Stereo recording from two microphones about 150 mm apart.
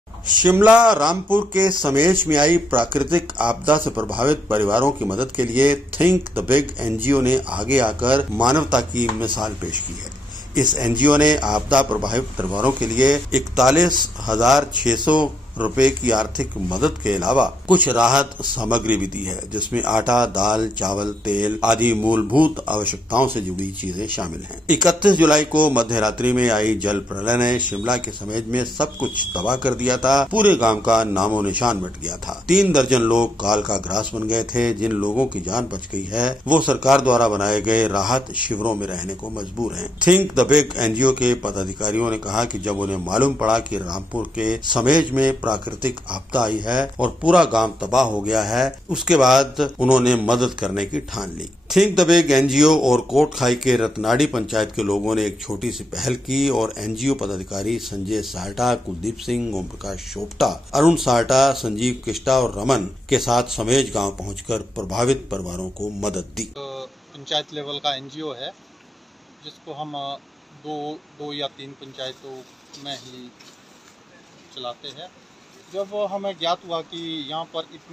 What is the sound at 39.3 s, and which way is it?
Speech, 5° right (ahead or behind).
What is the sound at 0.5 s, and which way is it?
Speech, 10° right (ahead or behind).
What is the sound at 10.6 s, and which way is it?
Speech, 30° right (ahead or behind).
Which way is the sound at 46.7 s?
5° right (ahead or behind).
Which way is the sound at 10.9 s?
10° right (ahead or behind).